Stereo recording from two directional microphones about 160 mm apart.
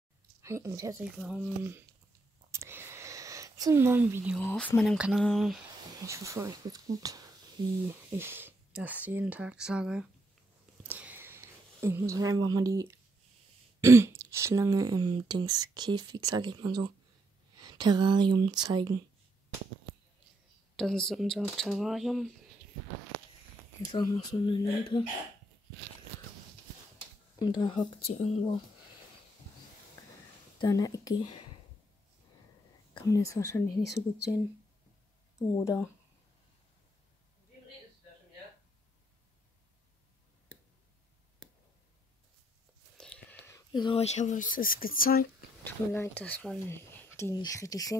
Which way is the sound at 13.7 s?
15° right (ahead or behind).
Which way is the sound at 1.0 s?
5° right (ahead or behind).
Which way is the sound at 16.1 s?
25° right (ahead or behind).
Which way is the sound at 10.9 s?
10° right (ahead or behind).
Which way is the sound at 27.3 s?
30° left (ahead or behind).